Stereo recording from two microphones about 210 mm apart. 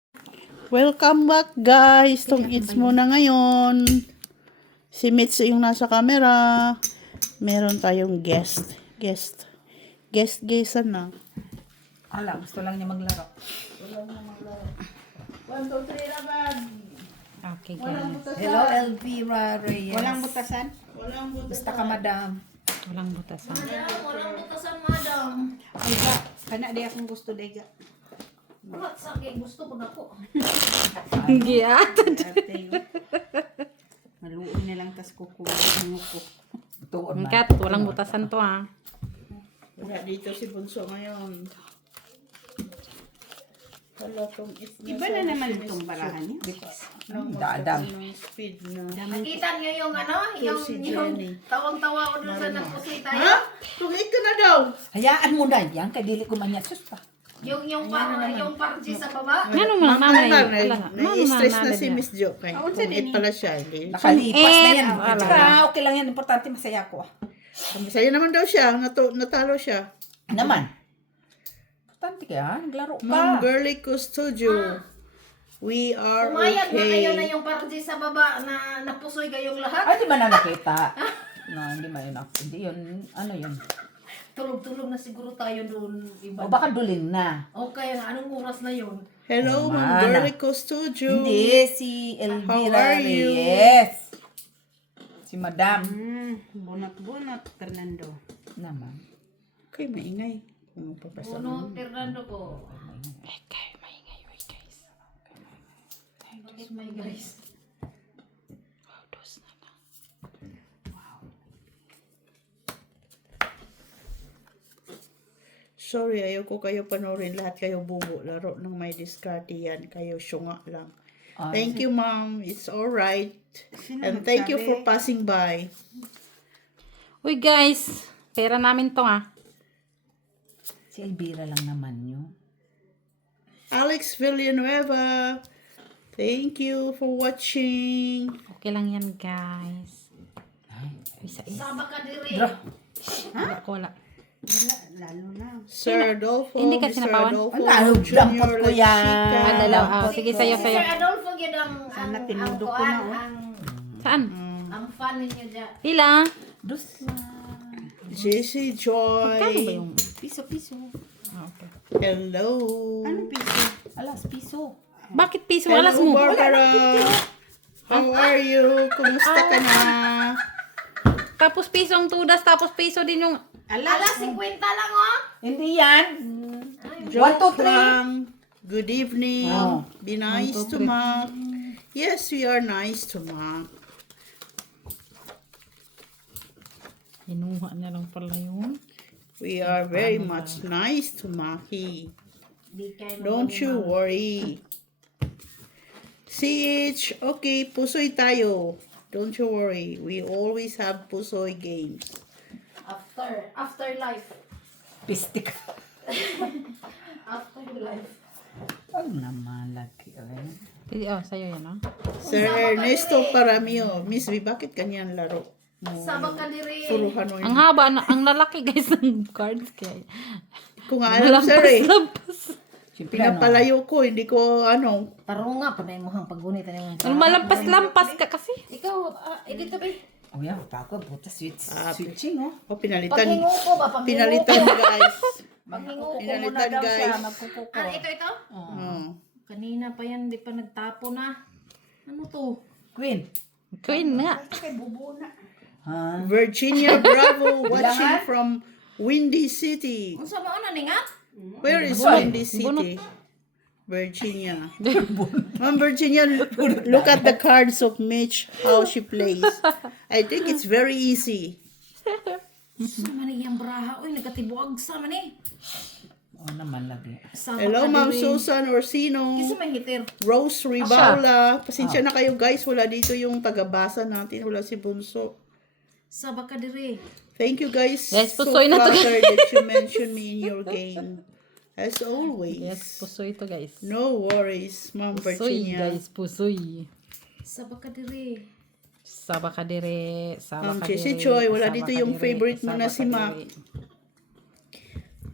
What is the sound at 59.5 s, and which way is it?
A woman's voice, 35° right (ahead or behind).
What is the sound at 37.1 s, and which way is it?
Speech, 30° right (ahead or behind).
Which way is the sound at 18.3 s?
35° left (ahead or behind).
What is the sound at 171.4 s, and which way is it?
A woman's voice, 40° right (ahead or behind).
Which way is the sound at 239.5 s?
40° right (ahead or behind).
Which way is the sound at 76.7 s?
50° left (ahead or behind).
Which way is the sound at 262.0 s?
30° right (ahead or behind).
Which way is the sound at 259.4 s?
20° right (ahead or behind).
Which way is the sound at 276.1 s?
40° right (ahead or behind).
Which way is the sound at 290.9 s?
50° left (ahead or behind).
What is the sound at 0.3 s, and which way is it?
Speech, 30° left (ahead or behind).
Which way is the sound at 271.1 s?
50° left (ahead or behind).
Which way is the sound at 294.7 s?
50° left (ahead or behind).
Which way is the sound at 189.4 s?
45° left (ahead or behind).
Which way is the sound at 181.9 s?
50° left (ahead or behind).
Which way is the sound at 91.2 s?
30° left (ahead or behind).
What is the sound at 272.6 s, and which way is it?
Speech, 50° left (ahead or behind).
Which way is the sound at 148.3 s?
50° left (ahead or behind).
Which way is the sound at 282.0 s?
50° left (ahead or behind).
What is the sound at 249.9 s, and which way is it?
A woman's voice, 50° left (ahead or behind).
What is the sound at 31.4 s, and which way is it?
Speech, 30° right (ahead or behind).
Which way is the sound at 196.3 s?
50° left (ahead or behind).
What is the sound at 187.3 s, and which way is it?
Speech, 25° right (ahead or behind).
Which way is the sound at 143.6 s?
25° right (ahead or behind).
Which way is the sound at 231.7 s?
55° left (ahead or behind).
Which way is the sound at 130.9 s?
25° left (ahead or behind).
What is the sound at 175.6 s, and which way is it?
Speech, 30° left (ahead or behind).